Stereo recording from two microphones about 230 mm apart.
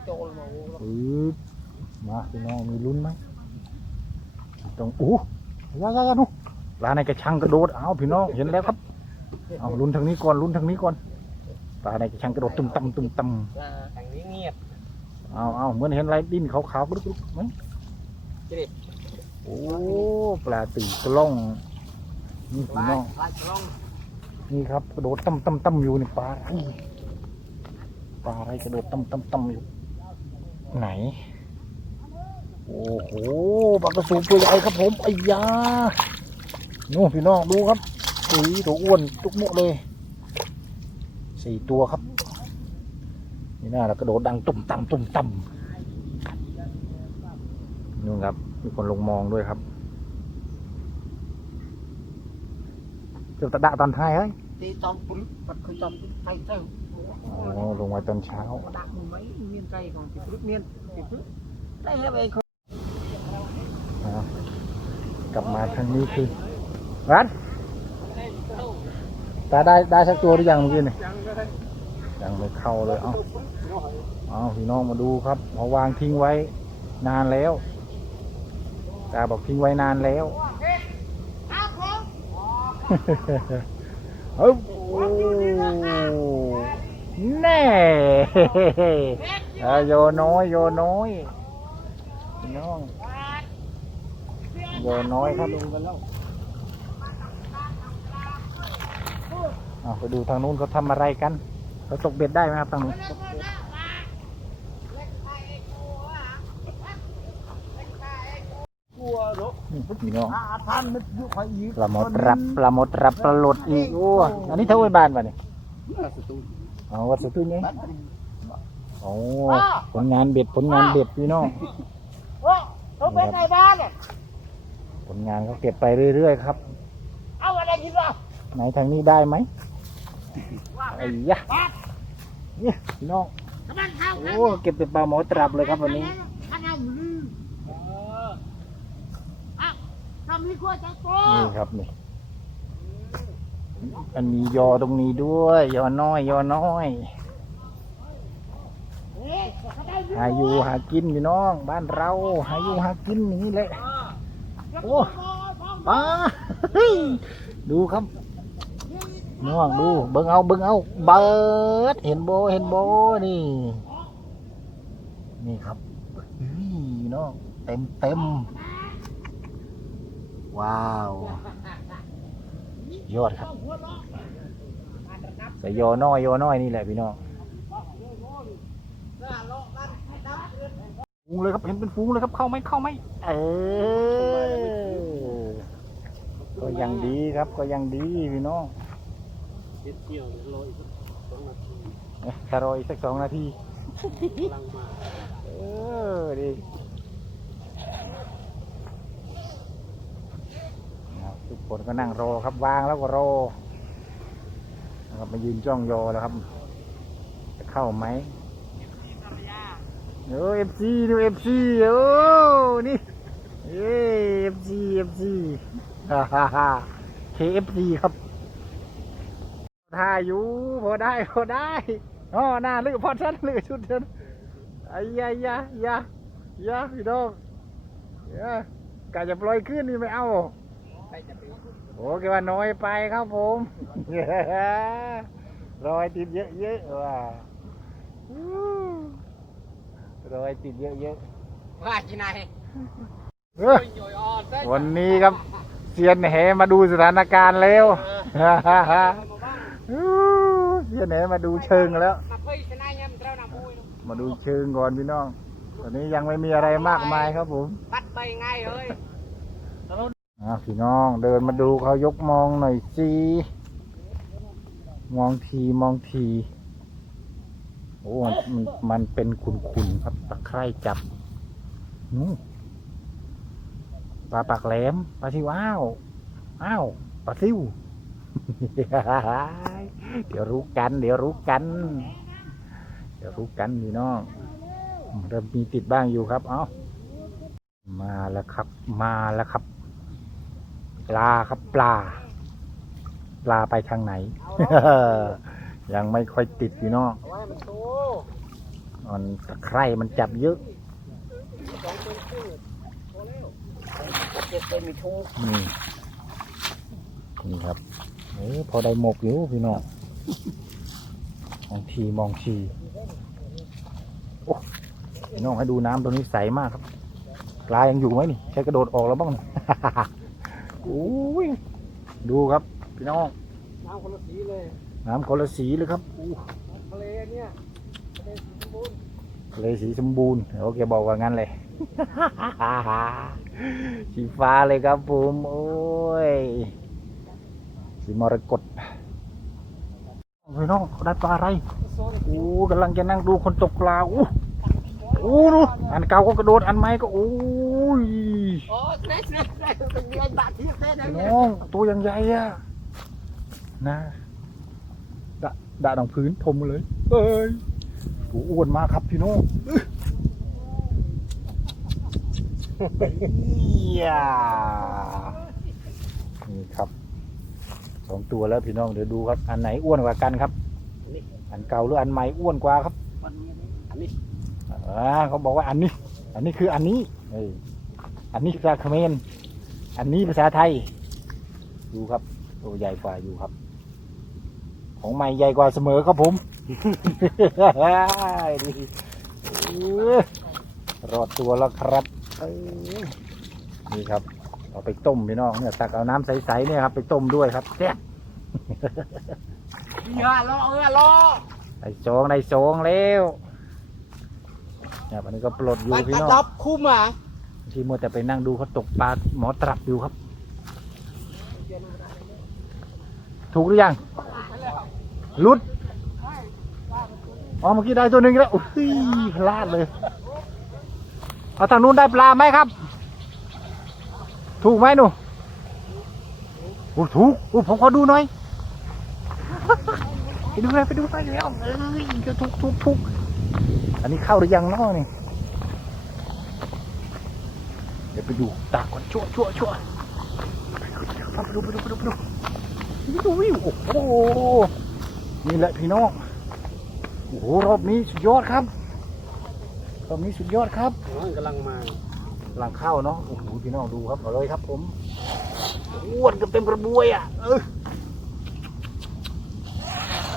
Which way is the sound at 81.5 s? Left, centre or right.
Centre.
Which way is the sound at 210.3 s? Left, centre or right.
Centre.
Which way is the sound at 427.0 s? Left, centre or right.
Centre.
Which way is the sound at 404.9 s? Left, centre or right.
Centre.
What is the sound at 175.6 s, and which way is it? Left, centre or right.
Speech, centre.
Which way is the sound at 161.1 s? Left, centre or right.
Centre.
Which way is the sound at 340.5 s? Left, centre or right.
Centre.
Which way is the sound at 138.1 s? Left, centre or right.
Right.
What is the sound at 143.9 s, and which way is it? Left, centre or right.
Speech, centre.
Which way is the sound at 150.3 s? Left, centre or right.
Left.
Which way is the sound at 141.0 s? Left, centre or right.
Left.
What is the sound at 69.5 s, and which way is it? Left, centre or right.
Speech, centre.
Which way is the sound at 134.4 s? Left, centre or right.
Centre.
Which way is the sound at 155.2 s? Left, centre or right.
Left.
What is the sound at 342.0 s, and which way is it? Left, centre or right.
Speech, centre.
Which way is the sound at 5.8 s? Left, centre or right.
Centre.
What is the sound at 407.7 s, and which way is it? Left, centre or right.
Speech, centre.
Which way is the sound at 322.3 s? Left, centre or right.
Centre.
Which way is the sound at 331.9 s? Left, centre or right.
Centre.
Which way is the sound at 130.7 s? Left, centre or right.
Centre.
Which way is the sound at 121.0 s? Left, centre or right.
Centre.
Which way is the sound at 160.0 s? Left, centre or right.
Centre.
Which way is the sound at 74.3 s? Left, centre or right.
Centre.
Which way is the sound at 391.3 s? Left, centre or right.
Centre.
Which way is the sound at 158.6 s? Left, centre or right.
Centre.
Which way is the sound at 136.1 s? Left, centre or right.
Left.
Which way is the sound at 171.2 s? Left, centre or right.
Centre.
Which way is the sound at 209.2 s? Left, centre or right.
Centre.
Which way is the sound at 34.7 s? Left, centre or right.
Centre.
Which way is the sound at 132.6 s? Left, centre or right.
Centre.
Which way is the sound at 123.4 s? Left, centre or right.
Left.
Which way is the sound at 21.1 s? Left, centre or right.
Centre.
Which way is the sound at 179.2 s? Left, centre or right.
Left.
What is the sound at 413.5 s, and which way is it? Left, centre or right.
Speech, centre.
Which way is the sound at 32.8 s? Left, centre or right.
Centre.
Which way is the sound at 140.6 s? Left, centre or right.
Left.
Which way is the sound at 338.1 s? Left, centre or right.
Centre.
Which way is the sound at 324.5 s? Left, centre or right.
Centre.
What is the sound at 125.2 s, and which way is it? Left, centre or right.
Speech, centre.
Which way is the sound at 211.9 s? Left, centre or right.
Centre.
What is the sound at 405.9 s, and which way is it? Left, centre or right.
Speech, centre.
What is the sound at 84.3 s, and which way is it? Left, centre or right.
Cat, centre.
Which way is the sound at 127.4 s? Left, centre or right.
Left.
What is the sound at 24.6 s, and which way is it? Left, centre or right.
Speech, centre.